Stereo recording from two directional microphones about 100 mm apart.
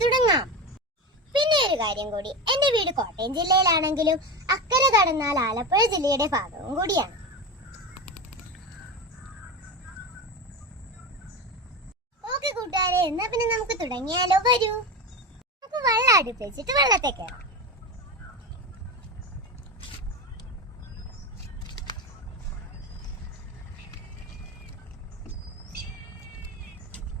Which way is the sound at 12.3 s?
45° right (ahead or behind).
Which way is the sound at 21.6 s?
50° left (ahead or behind).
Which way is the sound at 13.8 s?
45° right (ahead or behind).